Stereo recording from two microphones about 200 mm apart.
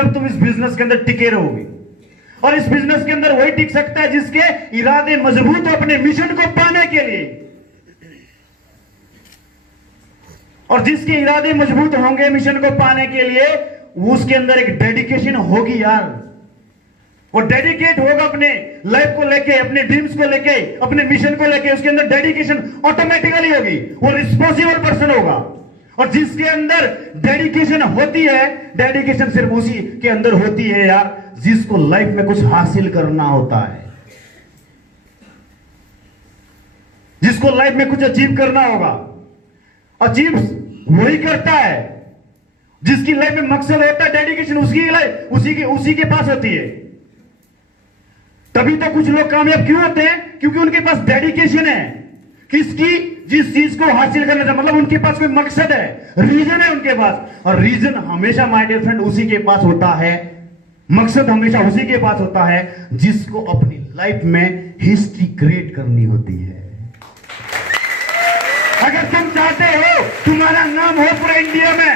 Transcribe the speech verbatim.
तुम इस बिजनेस के अंदर टिके रहोगे और इस बिजनेस के अंदर वही टिक सकता है जिसके इरादे मजबूत हो अपने मिशन को पाने के लिए, और जिसके इरादे मजबूत होंगे मिशन को पाने के लिए उसके अंदर एक डेडिकेशन होगी यार। वो डेडिकेट होगा अपने लाइफ को लेके, अपने ड्रीम्स को लेके, अपने मिशन को लेके, उसके अंदर डेडिकेशन ऑटोमेटिकली होगी। वो रिस्पॉन्सिबल पर्सन होगा, और जिसके अंदर डेडिकेशन होती है, डेडिकेशन सिर्फ उसी के अंदर होती है यार जिसको लाइफ में कुछ हासिल करना होता है, जिसको लाइफ में कुछ अचीव करना होगा। अचीव वही करता है जिसकी लाइफ में मकसद होता है, डेडिकेशन उसकी लाइफ उसी के उसी के पास होती है। तभी तो कुछ लोग कामयाब क्यों होते हैं? क्योंकि उनके पास डेडिकेशन है। किसकी? जिस चीज को हासिल करना था, मतलब उनके पास कोई मकसद है, रीजन है उनके पास। और रीजन हमेशा माय डियर फ्रेंड उसी के पास होता है, मकसद हमेशा उसी के पास होता है जिसको अपनी लाइफ में हिस्ट्री क्रिएट करनी होती है। अगर तुम चाहते हो तुम्हारा नाम हो पूरे इंडिया में,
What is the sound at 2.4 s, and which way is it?
A man's voice, 40° right (ahead or behind).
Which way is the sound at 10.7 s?
45° right (ahead or behind).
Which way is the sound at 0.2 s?
45° right (ahead or behind).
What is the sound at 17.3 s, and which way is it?
A man's voice, 45° right (ahead or behind).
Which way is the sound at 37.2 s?
45° right (ahead or behind).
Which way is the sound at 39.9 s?
40° right (ahead or behind).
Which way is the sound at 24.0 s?
45° right (ahead or behind).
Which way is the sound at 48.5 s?
45° right (ahead or behind).